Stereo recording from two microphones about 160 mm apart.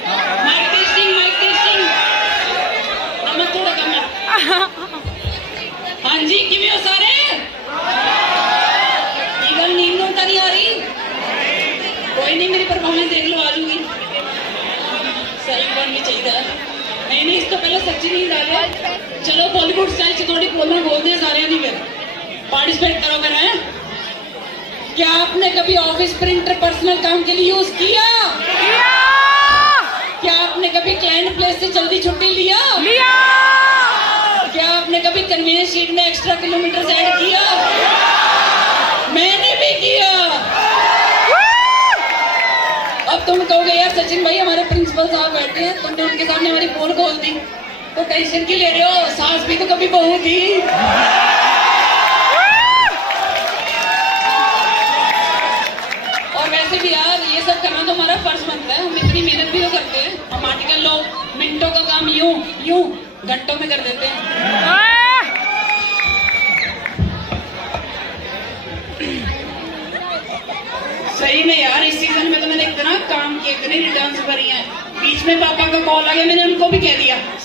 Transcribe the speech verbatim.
Mic testing, mic testing. Amma thoda kam hai. हाँ जी किवें हो सारे? ये गल नींद नूं तां नहीं आ रही? कोई नहीं, मेरी परफॉर्मेंस देख लो, आ जाऊंगी। सही बननी चाहिए। नहीं नहीं, इस तो पहले सच्ची नींद आ गई। चलो बॉलीवुड स्टाइल से थोड़ी बोलना बोलते हैं सारे नहीं, फिर पार्टिसिपेट करो। फिर है क्या आपने कभी ऑफिस प्रिंटर पर्सनल काम के लिए यूज किया? किया। क्या आपने कभी क्लाइंट प्लेस से जल्दी छुट्टी लिया? लिया। क्या आपने कभी कन्वीनियंस शीट में एक्स्ट्रा किलोमीटर ऐड किया? मैंने भी किया। अब तुम कहोगे यार सचिन भाई हमारे प्रिंसिपल साहब बैठे हैं, तुमने उनके सामने हमारी पोल खोल दी, तो टेंशन क्यों ले रहे हो? सास भी तो कभी बहू थी। और वैसे भी यार ये सब करना तो हमारा फर्ज बनता है, हम इतनी मेहनत भी तो करते हैं। हम आर्टिकल लोग मिनटों का काम यूं यूं घंटों में कर देते हैं। सही में यार इस सीजन में तो मैंने इतना काम किया, इतनी रिटर्न्स भरी हैं। बीच में पापा का कॉल आ गया, मैंने उनको भी कह दिया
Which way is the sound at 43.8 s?
35° left (ahead or behind).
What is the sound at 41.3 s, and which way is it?
Crowd, 5° left (ahead or behind).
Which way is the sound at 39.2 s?
Centre (ahead or behind).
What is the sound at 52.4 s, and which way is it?
Music, 5° left (ahead or behind).